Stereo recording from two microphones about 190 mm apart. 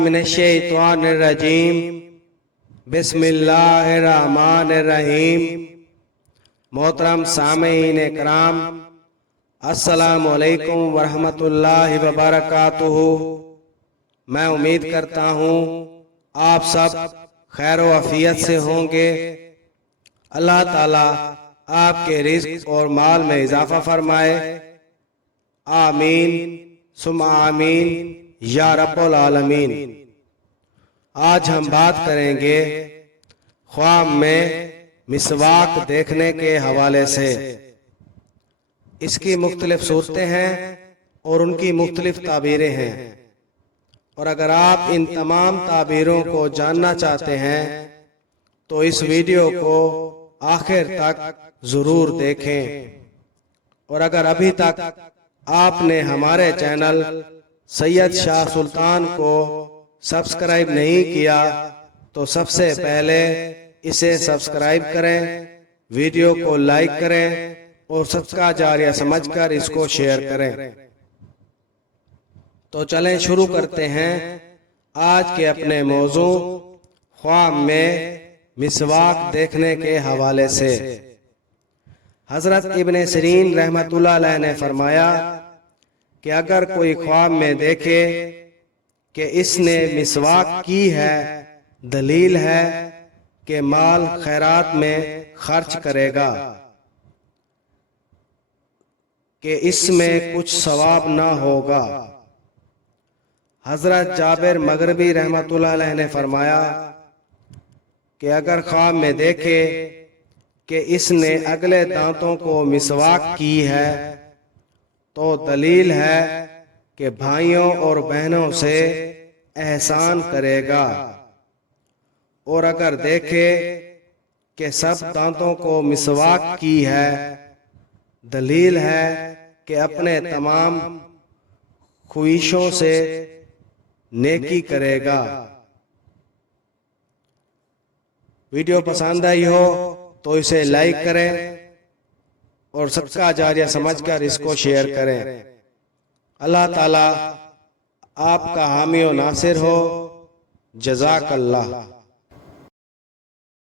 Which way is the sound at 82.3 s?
55° left (ahead or behind).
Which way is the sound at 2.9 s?
55° left (ahead or behind).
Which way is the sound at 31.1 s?
60° left (ahead or behind).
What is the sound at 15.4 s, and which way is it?
Mantra, 40° left (ahead or behind).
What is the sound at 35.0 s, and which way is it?
A man's voice, 55° left (ahead or behind).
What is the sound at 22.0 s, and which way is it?
A man's voice, 55° left (ahead or behind).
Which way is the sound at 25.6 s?
55° left (ahead or behind).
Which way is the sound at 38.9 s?
50° left (ahead or behind).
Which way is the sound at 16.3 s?
55° left (ahead or behind).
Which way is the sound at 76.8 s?
50° left (ahead or behind).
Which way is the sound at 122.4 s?
55° left (ahead or behind).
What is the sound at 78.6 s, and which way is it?
Speech, 50° left (ahead or behind).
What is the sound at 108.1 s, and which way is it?
A man's voice, 55° left (ahead or behind).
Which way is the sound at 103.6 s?
55° left (ahead or behind).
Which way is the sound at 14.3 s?
55° left (ahead or behind).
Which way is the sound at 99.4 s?
55° left (ahead or behind).